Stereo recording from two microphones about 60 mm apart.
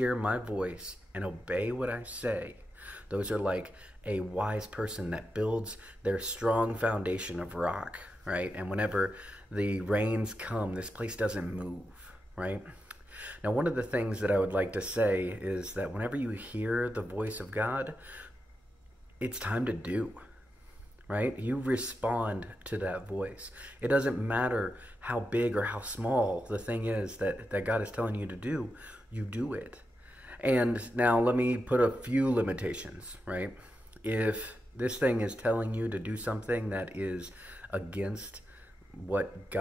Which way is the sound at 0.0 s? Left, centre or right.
Centre.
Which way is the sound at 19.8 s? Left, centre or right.
Centre.